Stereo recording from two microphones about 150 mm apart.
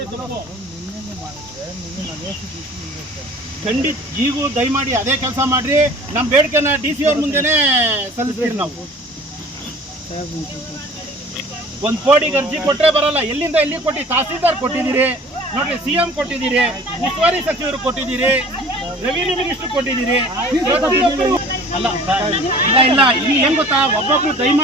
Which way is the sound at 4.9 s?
15° right (ahead or behind).